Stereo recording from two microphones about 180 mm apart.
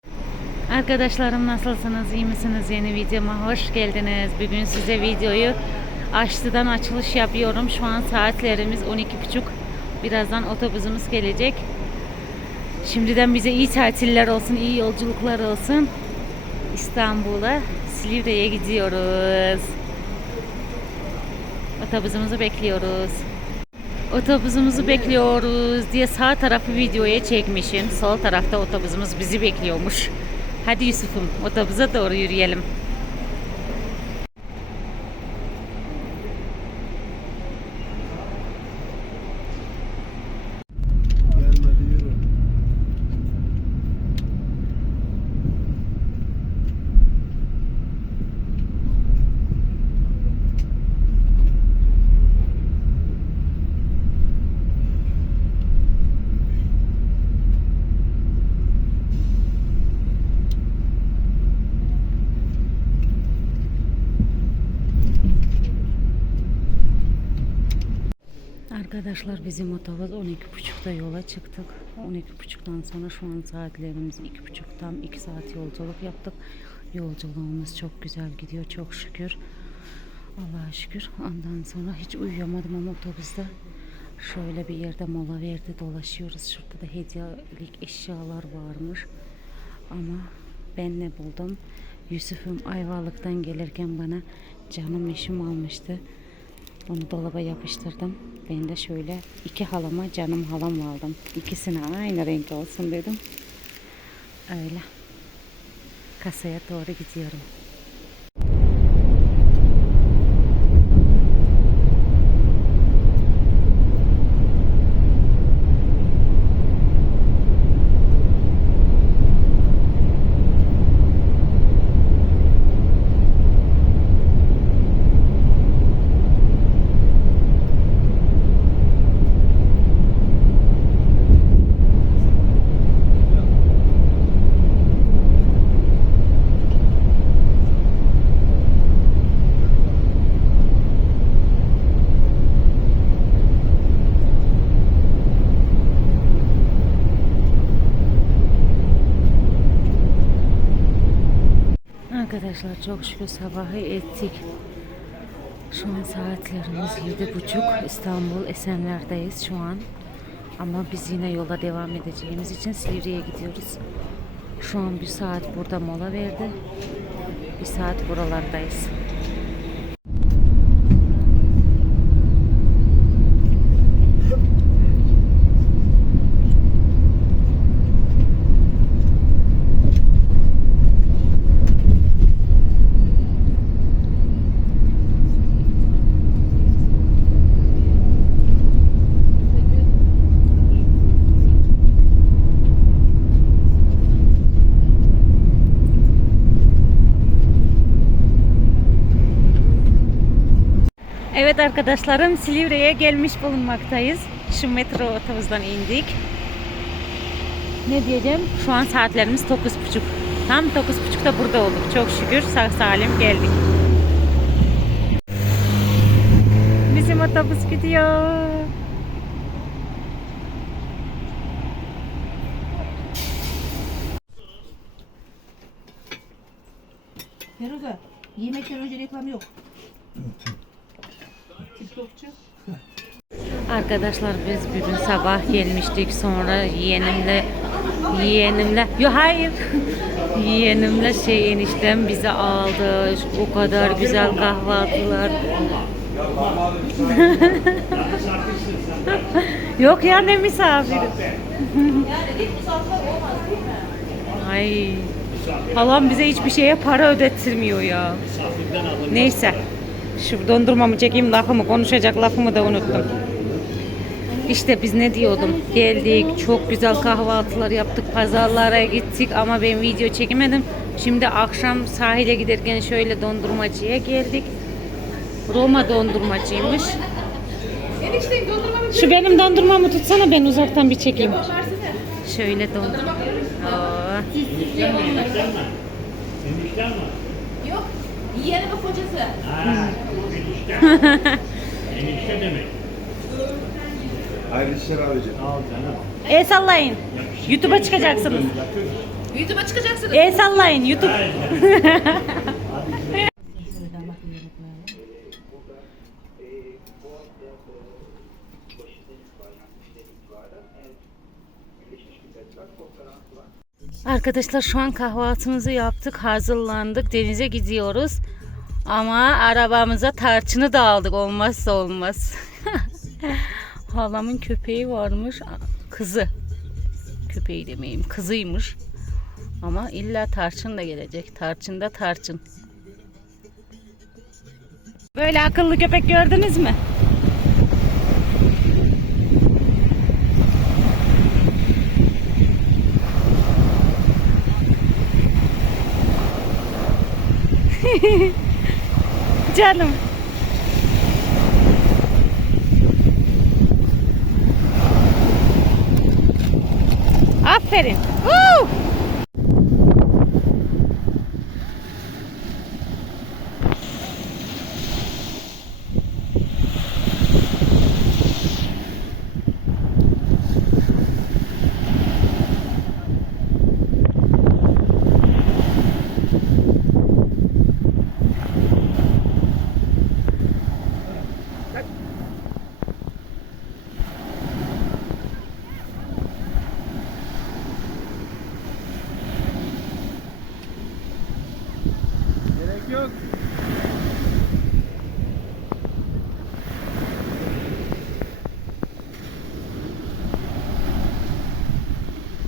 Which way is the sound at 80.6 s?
10° right (ahead or behind).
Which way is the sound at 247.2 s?
5° right (ahead or behind).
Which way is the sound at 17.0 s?
10° right (ahead or behind).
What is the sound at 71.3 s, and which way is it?
Speech, 10° right (ahead or behind).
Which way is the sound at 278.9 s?
45° right (ahead or behind).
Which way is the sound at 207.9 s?
20° right (ahead or behind).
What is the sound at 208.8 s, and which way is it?
Speech, 5° right (ahead or behind).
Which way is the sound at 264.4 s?
15° right (ahead or behind).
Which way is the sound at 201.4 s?
5° right (ahead or behind).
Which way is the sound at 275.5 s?
30° right (ahead or behind).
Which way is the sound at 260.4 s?
15° right (ahead or behind).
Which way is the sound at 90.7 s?
10° right (ahead or behind).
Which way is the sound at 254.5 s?
10° right (ahead or behind).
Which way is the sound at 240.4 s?
10° right (ahead or behind).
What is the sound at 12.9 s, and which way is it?
Speech, 5° right (ahead or behind).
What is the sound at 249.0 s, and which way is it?
A woman's voice, 10° right (ahead or behind).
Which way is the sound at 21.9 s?
5° right (ahead or behind).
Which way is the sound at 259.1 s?
15° right (ahead or behind).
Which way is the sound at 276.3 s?
5° right (ahead or behind).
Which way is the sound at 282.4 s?
Centre (ahead or behind).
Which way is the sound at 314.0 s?
5° right (ahead or behind).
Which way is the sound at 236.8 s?
10° right (ahead or behind).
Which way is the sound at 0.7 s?
Centre (ahead or behind).